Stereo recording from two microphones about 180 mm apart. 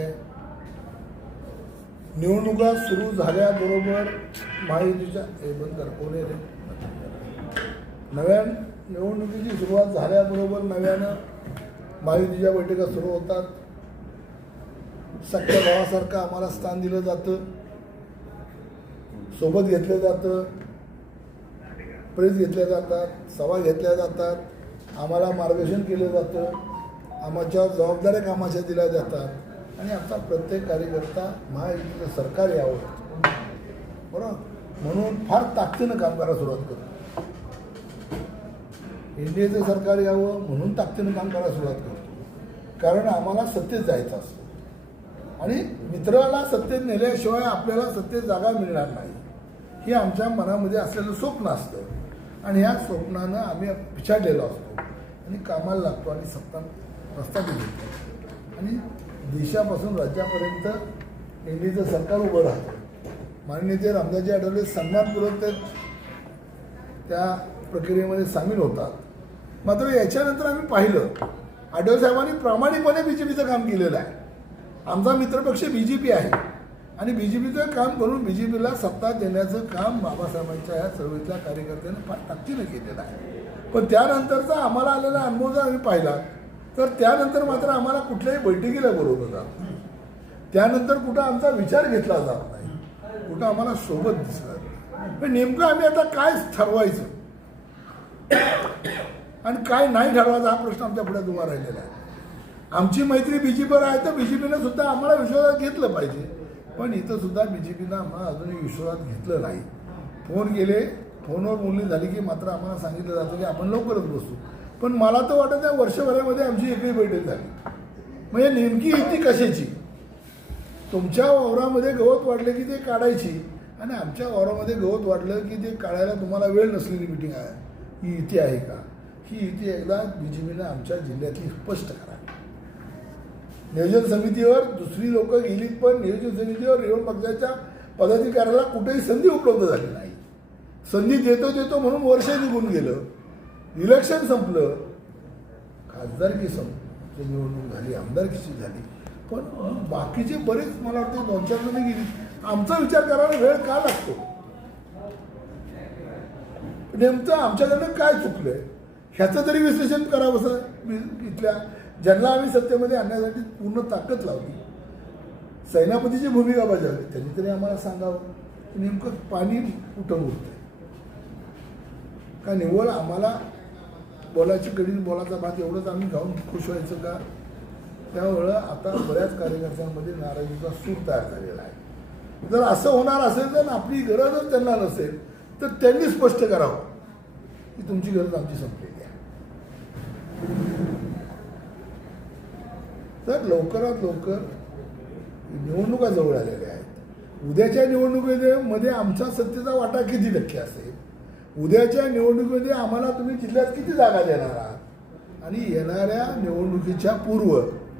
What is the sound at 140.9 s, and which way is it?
Speech, 10° right (ahead or behind).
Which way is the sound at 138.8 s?
10° right (ahead or behind).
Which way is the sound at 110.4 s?
5° right (ahead or behind).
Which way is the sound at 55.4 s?
10° right (ahead or behind).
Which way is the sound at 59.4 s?
10° right (ahead or behind).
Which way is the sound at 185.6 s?
5° right (ahead or behind).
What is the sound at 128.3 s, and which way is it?
A man's voice, 10° right (ahead or behind).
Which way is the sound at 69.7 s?
5° right (ahead or behind).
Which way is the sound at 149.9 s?
10° right (ahead or behind).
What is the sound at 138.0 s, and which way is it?
A man's voice, 10° right (ahead or behind).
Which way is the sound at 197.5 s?
10° right (ahead or behind).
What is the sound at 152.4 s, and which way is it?
Speech, 10° right (ahead or behind).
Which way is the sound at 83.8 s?
10° right (ahead or behind).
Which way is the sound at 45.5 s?
10° right (ahead or behind).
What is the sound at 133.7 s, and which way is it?
A man's voice, 10° right (ahead or behind).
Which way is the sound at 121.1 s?
10° right (ahead or behind).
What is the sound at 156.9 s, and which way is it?
Speech, 10° right (ahead or behind).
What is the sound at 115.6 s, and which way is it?
A man's voice, 10° right (ahead or behind).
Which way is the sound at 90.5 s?
5° right (ahead or behind).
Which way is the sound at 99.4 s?
10° right (ahead or behind).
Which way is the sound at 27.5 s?
5° right (ahead or behind).